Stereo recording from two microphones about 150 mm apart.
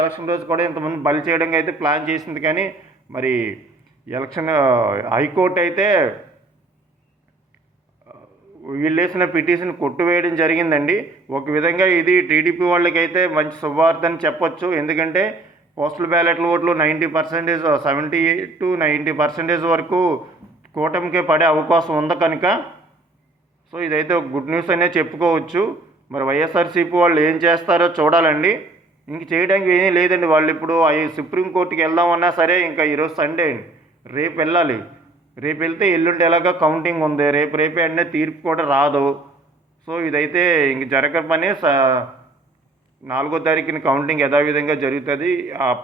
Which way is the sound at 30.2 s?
20° right (ahead or behind).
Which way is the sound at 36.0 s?
30° right (ahead or behind).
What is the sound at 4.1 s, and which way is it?
A man's voice, 20° right (ahead or behind).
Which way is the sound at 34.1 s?
20° right (ahead or behind).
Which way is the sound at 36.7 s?
15° right (ahead or behind).